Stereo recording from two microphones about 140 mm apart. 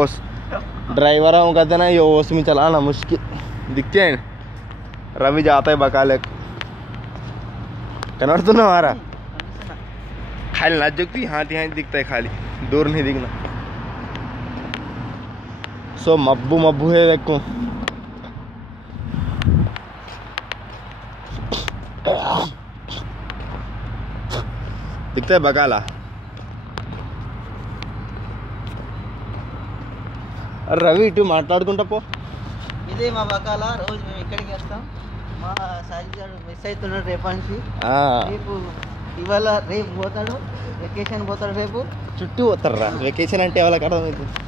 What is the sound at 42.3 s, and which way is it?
Speech, 30° right (ahead or behind).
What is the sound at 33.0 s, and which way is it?
Speech, 5° left (ahead or behind).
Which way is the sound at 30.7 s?
40° right (ahead or behind).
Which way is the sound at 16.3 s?
35° right (ahead or behind).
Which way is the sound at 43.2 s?
65° right (ahead or behind).